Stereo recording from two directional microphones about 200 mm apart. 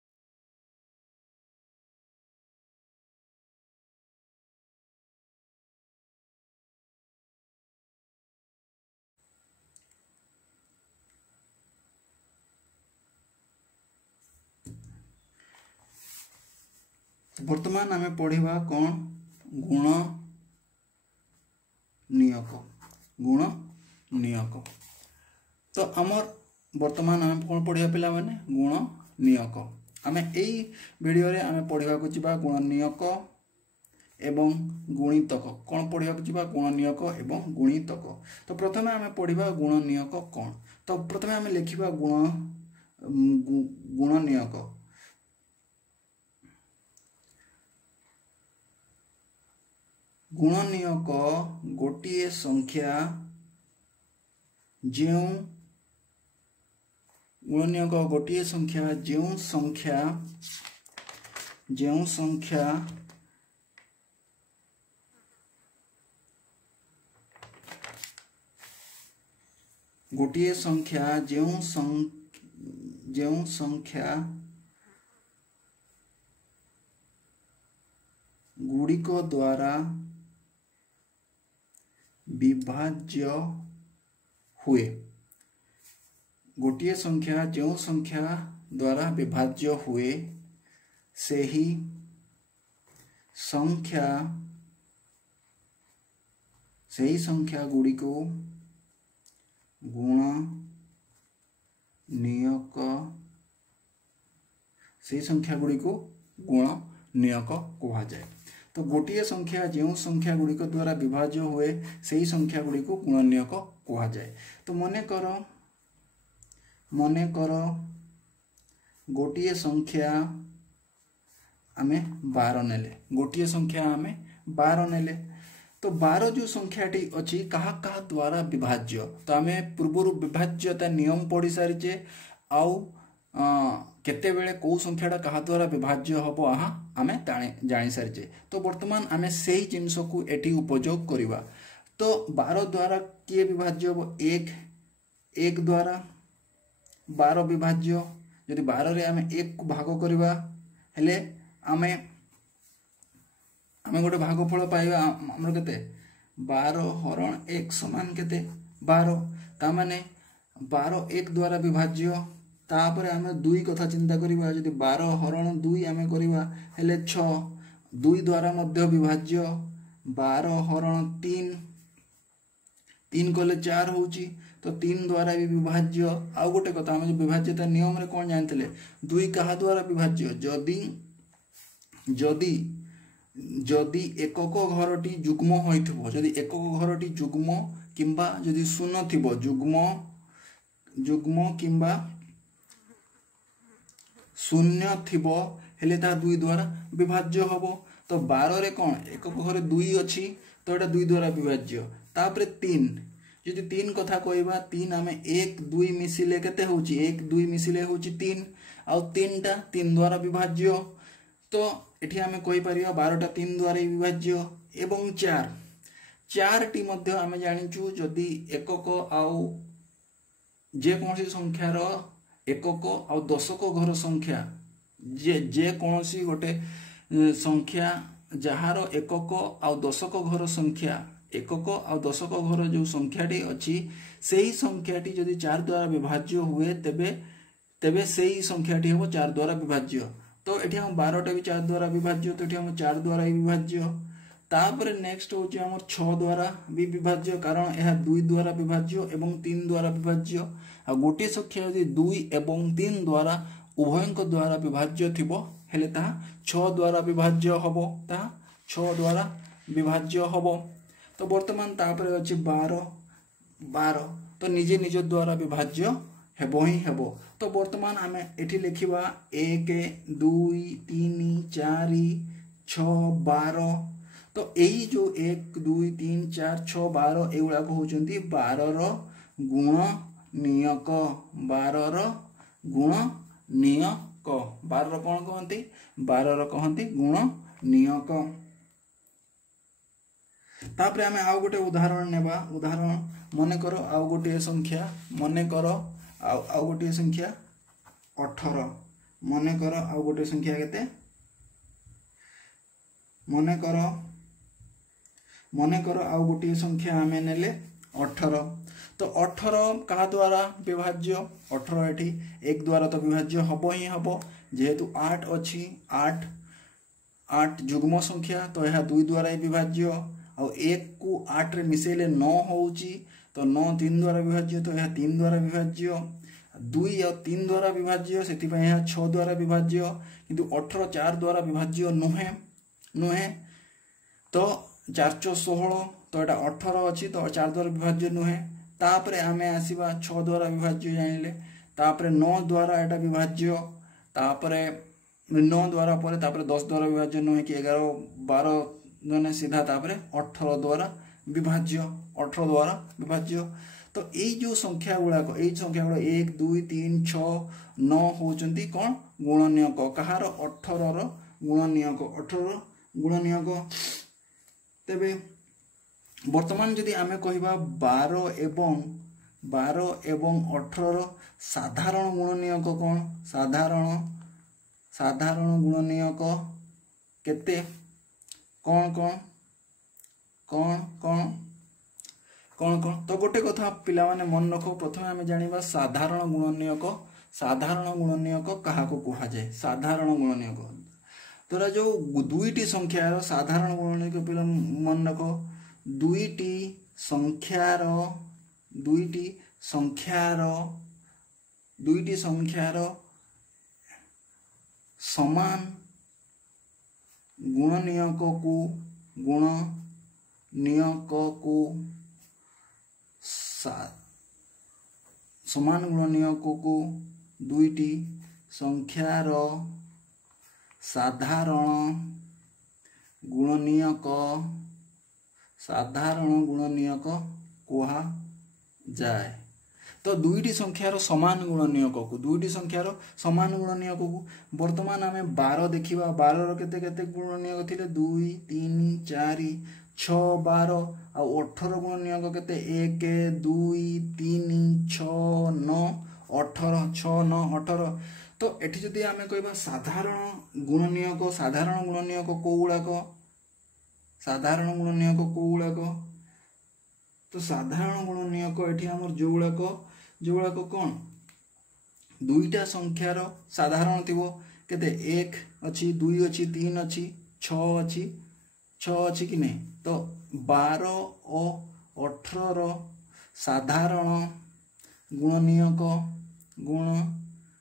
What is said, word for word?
वर्तमान आमे पढ़िबा कौन गुण नियक गुण नियक। तो आमर वर्तमान आम कौन पढ़िया पिला माने गुण नियक। आमे एई वीडियो रे आमे पढ़िबा को जिबा गुण नियक एवं गुणितक। कौन पढ़िबा को जिबा गुण नियक एवं गुणितक। तो प्रथमे आमे पढ़िबा गुण नियक कौन। तो प्रथमे आमे लिखिबा गुण गुण नियक। गुण नियक गोटिए संख्या जो गुण नियक गोटिए संख्या जो संख्या जो संख्या गोटिए संख्या जो जो संख्या गुड़िक द्वारा विभाज्य हुए। गोटिए संख्या जो संख्या द्वारा विभाज्य हुए से ही संख्या से ही संख्या गुड़ी को गुण नियक से संख्या गुड़ी को गुण नियक कहा जाए। तो गोटिए संख्या जो संख्या गुड़ी द्वारा विभाज्य हुए से ही संख्या गुड़ी को गुण नियक कहा जाए। तो मने कर मने कर गोटिए संख्या आमे बार नेले गोटिए संख्या आमे बार नेले। तो बार जो संख्याटी अच्छी कहा कहा द्वारा विभाज्य। तो आमे पूर्व विभाज्यता नियम पढ़ी सारी आउ केते बेले को संख्याटा कहा द्वारा विभाज्य हबो आहा आमे जानी सारी। तो वर्तमान आमे सेही जिनस को एठी उपयोग करिबा। तो बार द्वारा किए विभाज्य हबो एक एक द्वारा बार विभाज्य। यदि बार रे आमे एक को भाग करिबा हेले आमे आमे गोटे भागफल पाइबा हमर केते बार हरण एक समान केते बार। ता माने बार एक द्वारा विभाज्य। तापर आमे दुई कथा चिंता करिबा। यदि बार हरण दुई आमे करिबा हेले छ दुई द्वारा मध्य विभाज्य। बार हरण तीन तीन कले चार होउची तो तीन द्वारा भी विभाज्य। आ गोटे कथा आमे विभाज्यता नियम रे कोन जानथिले दुई कहा द्वारा विभाज्य जदि जदि जदि एकक घरटी जुग्म होइथबो। जदि एकक घरटी जुग्म किंबा जदि शून्य थिबो जुग्म जुग्म किंबा शून्य थिबो हेले ता दुई द्वारा विभाज्य हबो। तो बार रे कोन एकक घरे दुई अछि तो एटा दुई द्वारा विभाज्य। तापरे तीन यदि तीन कथा कहबा तीन आमे एक दुई मिसिले केते होउची एक दुई मिसिले होउची तीन आ तीन टा तीन द्वारा विभाज्य। तो एठी आमे कहि परिया बारह टा तीन द्वारा विभाज्य एवं चार चार टी मध्ये आमे जानिचु जदि एकक आउ जे कोनसी संख्यार एकक आ दशक घर संख्या जे जे कोनसी गोटे संख्या जहार एकक आ दशक घर संख्या एकक आ दशक घर जो संख्याटी अछि सेही संख्याटी जदि चार द्वारा विभाज्य हुए तेबे तेबे सेही संख्याटी हो चार द्वारा विभाज्य। तो एठी हम बारह टा भी चार द्वारा विभाज्य। तो एठी हम चार द्वारा विभाज्य। तापर नेक्स्ट होची हमर छह द्वारा भी विभाज्य कारण यह दुई द्वारा विभाज्य एवं तीन द्वारा विभाज्य। आ गोटे संख्या यदि दुई एवं तीन द्वारा उभयंक द्वारा विभाज्य थिबो हेले ता छह द्वारा विभाज्य हबो ता छह द्वारा विभाज्य हम। तो बर्तमान तापर अच्छे बार बार तो निजे निज द्वारा विभाज्य हेबो ही हेबो। तो बर्तमान आमे एठी लिखिबा एक दुई तीन चार छह बार। तो यही जो एक दुई तीन चार छह बार एगुड़ाक होचंती बारर गुण नियक बारर गुण नियक बारर कौन कहती बारर कहती गुण नियक। तापरे आमे आउ गोटे उदाहरण नेबा। उदाहरण मने करो आउ गोटे संख्या मने करो आउ आउ गोटे संख्या अठारह मने करो आउ गोटे संख्या केते मने करो मने करो आउ गोटे संख्या आमे नेले अठारह। तो अठारह कहा द्वारा विभाज्य अठारह एठी एक द्वारा तो विभाज्य हबो ही हबो जेहेतु आठ अच्छी आठ आठ जुग्म संख्या तो यह दुई द्वारा विभाज्य और एक को आठ रे मिसेले नौ होउची तो नौ तीन द्वारा विभाज्य तो यह तीन द्वारा विभाज्य दुई और तीन द्वारा विभाज्य से यह छह द्वारा विभाज्य किंतु अठारह चार द्वारा विभाज्य नुहे नुहे तो चार चौ षोह तो यहाँ अठारह अच्छी तो चार द्वारा विभाज्य नुहे। तापरे आमे आसीबा छह द्वारा विभाज्य जानिले तापरे नौ द्वारा एटा विभाज्य तापरे नौ द्वारा पर तापरे दस द्वारा विभाज्य नुहे कि ग्यारह बारह जने सीधा तापरे अठारह द्वारा विभाज्य अठारह द्वारा विभाज्य। तो यही जो संख्या गुड़ाक यही संख्या गुड़ा एक दुई तीन छः नौ होचंती कौन गुणनियक कहार अठारह गुणनियक अठारह गुणनियक। तेबे वर्तमान जदि आमे कहिबा बारह एवं बारह एवं अठारह साधारण गुणनियक कौन साधारण साधारण गुणनियक केते कौन कौन कौन कौन कौन कौन। तो गोटे कथा पिला माने मन रखो प्रथम आमे जानिबा साधारण गुणनियक साधारण गुणनियक काहाको कुहा जाय साधारण गुणनियक तोरा जो दुईटी संख्यार साधारण गुणनियक पिला मन रखो दुईटी संख्यार दुईटी संख्यार दुईटी संख्यार समान गुणनियक को गुण नियक को समान गुणनियक को दुईटी संख्यार साधारण गुणनियक साधारण गुणनियक कुहा जाए। तो दुईटी संख्यार समान गुणनियक को दुईटी संख्यार समान गुणनियक को वर्तमान आमे बारह देखिबा बारह केते केते गुणनियक थिले दुई तीन चार छह बारह आ अठारह गुणनियक केते एक दुई तीन छह नौ अठारह छह नौ अठारह। तो एठी जदि आमे कहबा साधारण गुणनियक साधारण गुणनियक को गुड़ाक साधारण गुणनियक को गुड़ाक तो साधारण गुणनियक एठी हमर जो गुड़ाक जो गुड़ाक कौन दुईटा संख्यार साधारण थिबो केते एक अच्छी दुई अच्छी तीन अच्छी छः अच्छी छः अच्छी कि नहीं। तो बारह और अठारह साधारण गुणनियक गुण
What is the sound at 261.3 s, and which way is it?
Speech, 45° left (ahead or behind).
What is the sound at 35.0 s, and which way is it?
Speech, 45° left (ahead or behind).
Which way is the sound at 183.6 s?
50° left (ahead or behind).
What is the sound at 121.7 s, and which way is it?
Speech, 50° left (ahead or behind).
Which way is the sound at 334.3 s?
45° left (ahead or behind).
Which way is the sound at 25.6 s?
40° left (ahead or behind).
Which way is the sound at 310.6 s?
35° left (ahead or behind).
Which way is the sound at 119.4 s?
50° left (ahead or behind).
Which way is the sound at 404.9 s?
45° left (ahead or behind).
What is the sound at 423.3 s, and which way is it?
Speech, 45° left (ahead or behind).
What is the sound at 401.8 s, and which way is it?
Speech, 45° left (ahead or behind).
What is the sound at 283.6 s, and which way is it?
Speech, 35° left (ahead or behind).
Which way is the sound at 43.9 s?
55° left (ahead or behind).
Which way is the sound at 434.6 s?
45° left (ahead or behind).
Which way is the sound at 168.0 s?
50° left (ahead or behind).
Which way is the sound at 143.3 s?
50° left (ahead or behind).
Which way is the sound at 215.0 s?
45° left (ahead or behind).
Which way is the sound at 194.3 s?
45° left (ahead or behind).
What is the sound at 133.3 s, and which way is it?
Speech, 50° left (ahead or behind).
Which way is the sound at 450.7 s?
45° left (ahead or behind).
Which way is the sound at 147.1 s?
45° left (ahead or behind).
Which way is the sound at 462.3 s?
45° left (ahead or behind).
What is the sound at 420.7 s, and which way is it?
Speech, 45° left (ahead or behind).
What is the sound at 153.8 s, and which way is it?
Speech, 50° left (ahead or behind).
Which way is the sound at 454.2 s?
45° left (ahead or behind).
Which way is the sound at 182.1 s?
50° left (ahead or behind).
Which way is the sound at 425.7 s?
45° left (ahead or behind).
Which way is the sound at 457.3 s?
45° left (ahead or behind).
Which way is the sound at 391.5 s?
45° left (ahead or behind).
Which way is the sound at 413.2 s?
45° left (ahead or behind).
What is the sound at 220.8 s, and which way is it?
Speech, 50° left (ahead or behind).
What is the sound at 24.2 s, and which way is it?
Speech, 35° left (ahead or behind).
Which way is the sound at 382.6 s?
40° left (ahead or behind).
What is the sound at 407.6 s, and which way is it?
Speech, 50° left (ahead or behind).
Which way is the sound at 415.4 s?
45° left (ahead or behind).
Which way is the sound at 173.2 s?
50° left (ahead or behind).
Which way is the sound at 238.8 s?
40° left (ahead or behind).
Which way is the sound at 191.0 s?
45° left (ahead or behind).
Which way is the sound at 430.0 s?
40° left (ahead or behind).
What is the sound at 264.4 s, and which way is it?
A man's voice, 45° left (ahead or behind).